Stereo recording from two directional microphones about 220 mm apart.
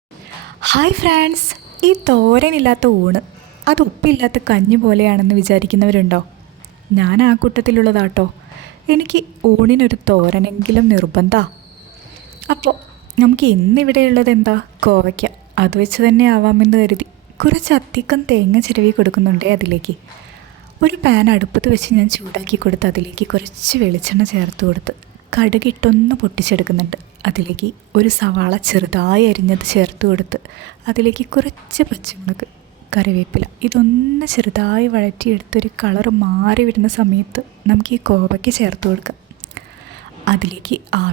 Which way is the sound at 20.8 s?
55° right (ahead or behind).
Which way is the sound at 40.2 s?
55° right (ahead or behind).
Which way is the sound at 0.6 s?
55° right (ahead or behind).